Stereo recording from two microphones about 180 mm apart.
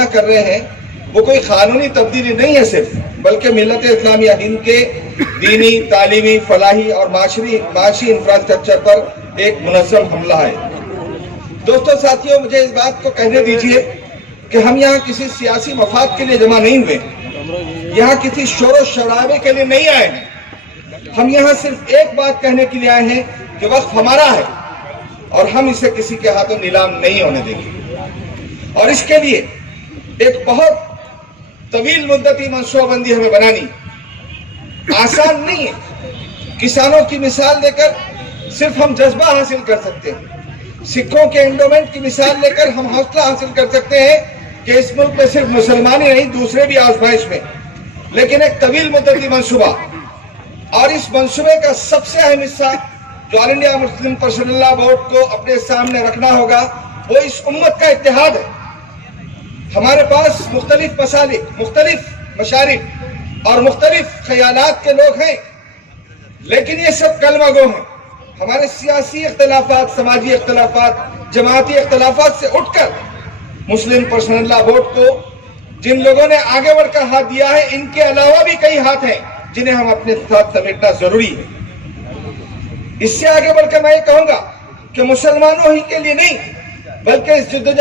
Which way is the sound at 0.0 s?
65° left (ahead or behind).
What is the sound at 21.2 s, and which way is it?
A man's voice, 60° left (ahead or behind).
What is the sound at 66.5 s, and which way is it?
A man's voice, 60° left (ahead or behind).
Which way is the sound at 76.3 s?
60° left (ahead or behind).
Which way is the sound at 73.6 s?
60° left (ahead or behind).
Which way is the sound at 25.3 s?
60° left (ahead or behind).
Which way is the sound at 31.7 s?
60° left (ahead or behind).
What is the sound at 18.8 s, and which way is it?
A man's voice, 60° left (ahead or behind).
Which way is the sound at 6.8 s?
60° left (ahead or behind).